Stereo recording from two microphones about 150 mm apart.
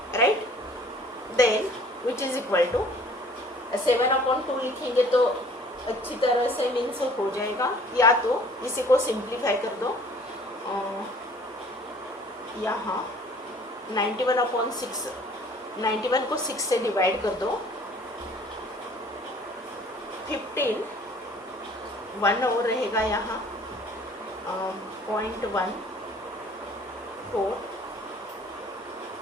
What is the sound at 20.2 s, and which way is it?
Speech, 15° left (ahead or behind).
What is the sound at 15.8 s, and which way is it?
A woman's voice, 25° left (ahead or behind).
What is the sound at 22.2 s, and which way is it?
A woman's voice, 20° left (ahead or behind).